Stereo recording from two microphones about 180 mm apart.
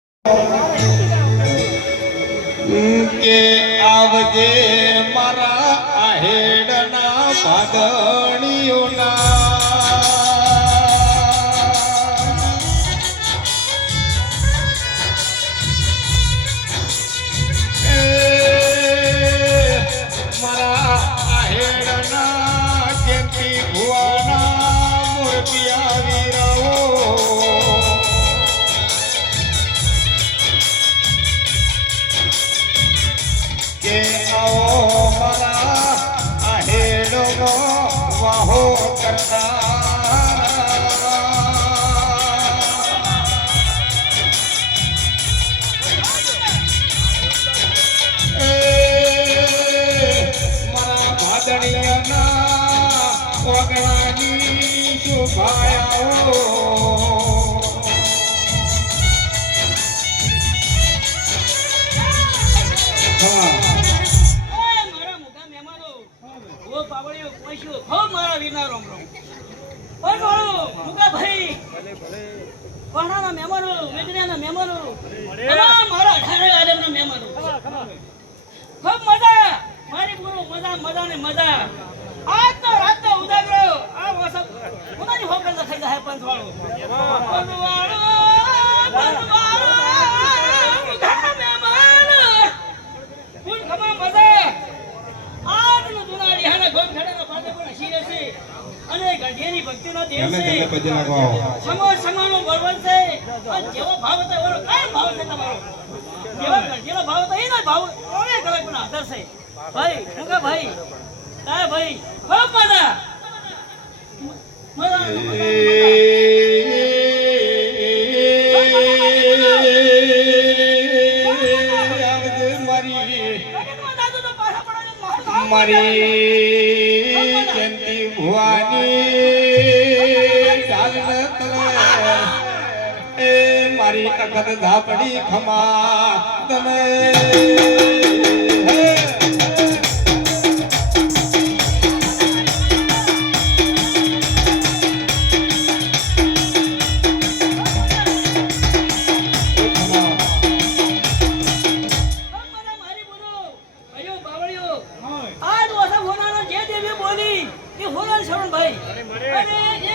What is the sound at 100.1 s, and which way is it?
Speech, 65° right (ahead or behind).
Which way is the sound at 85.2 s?
20° right (ahead or behind).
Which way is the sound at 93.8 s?
55° right (ahead or behind).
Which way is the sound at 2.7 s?
70° right (ahead or behind).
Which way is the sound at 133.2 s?
65° right (ahead or behind).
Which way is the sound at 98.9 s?
65° right (ahead or behind).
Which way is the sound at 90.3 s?
65° right (ahead or behind).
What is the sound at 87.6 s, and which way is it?
Yodeling, 60° right (ahead or behind).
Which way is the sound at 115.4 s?
60° right (ahead or behind).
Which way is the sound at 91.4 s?
60° right (ahead or behind).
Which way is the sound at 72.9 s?
20° right (ahead or behind).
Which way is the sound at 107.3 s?
15° right (ahead or behind).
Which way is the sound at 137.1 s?
65° right (ahead or behind).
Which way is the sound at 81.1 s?
55° right (ahead or behind).